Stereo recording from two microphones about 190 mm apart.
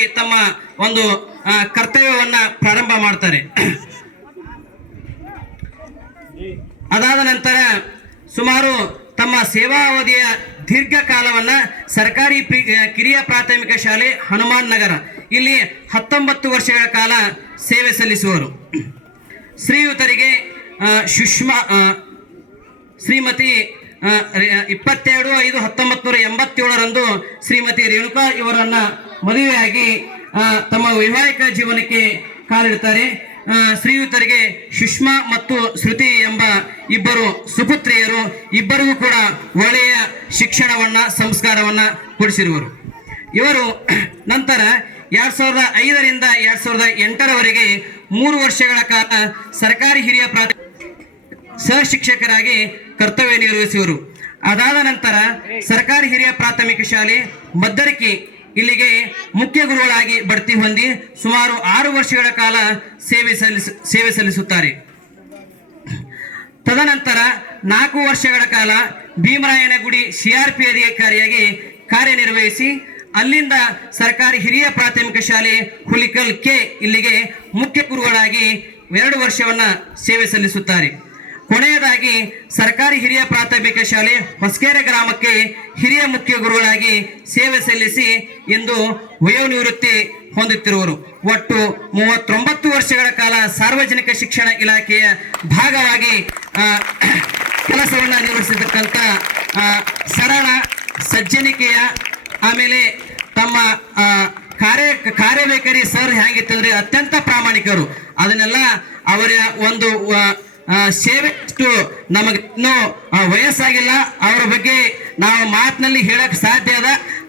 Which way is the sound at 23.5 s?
45° right (ahead or behind).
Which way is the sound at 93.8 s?
45° right (ahead or behind).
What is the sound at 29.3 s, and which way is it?
A man's voice, 55° right (ahead or behind).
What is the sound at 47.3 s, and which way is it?
A man's voice, 45° right (ahead or behind).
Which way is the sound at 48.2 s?
60° right (ahead or behind).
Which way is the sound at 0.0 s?
40° right (ahead or behind).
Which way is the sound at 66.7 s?
45° right (ahead or behind).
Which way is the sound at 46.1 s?
45° right (ahead or behind).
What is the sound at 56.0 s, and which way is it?
A man's voice, 45° right (ahead or behind).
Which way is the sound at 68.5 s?
45° right (ahead or behind).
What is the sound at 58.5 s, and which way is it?
A man's voice, 45° right (ahead or behind).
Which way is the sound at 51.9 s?
55° right (ahead or behind).